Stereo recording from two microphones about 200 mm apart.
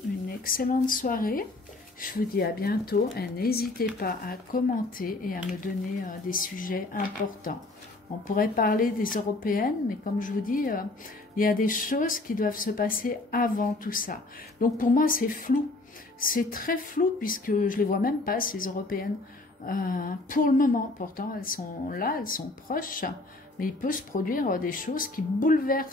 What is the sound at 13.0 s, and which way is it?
A woman's voice, 45° left (ahead or behind).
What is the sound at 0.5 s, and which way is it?
Speech, 45° left (ahead or behind).